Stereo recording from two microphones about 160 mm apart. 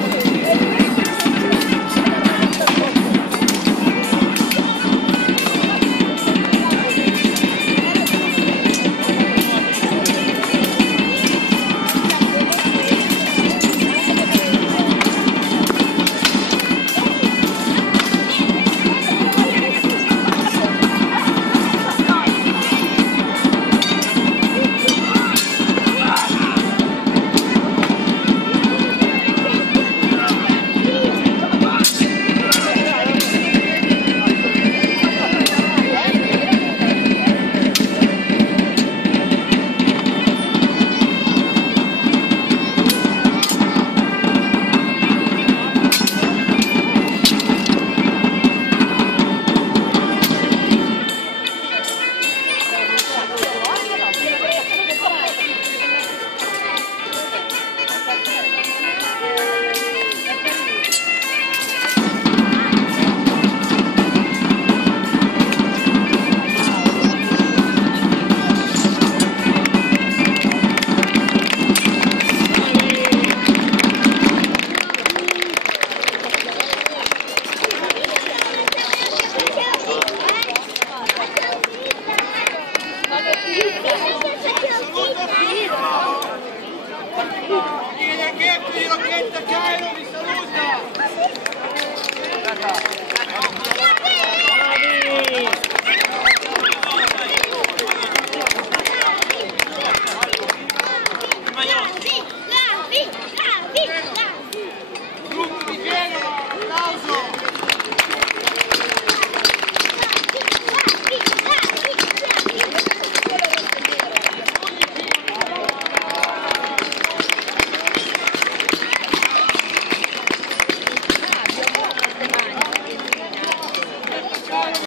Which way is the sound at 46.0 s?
10° left (ahead or behind).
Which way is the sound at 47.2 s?
5° left (ahead or behind).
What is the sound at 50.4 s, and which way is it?
Music, 35° left (ahead or behind).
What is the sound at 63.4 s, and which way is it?
Music, 10° left (ahead or behind).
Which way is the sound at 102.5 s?
45° left (ahead or behind).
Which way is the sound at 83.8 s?
50° left (ahead or behind).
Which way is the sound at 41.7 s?
20° left (ahead or behind).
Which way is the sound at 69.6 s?
60° left (ahead or behind).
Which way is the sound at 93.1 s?
55° left (ahead or behind).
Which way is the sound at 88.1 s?
10° left (ahead or behind).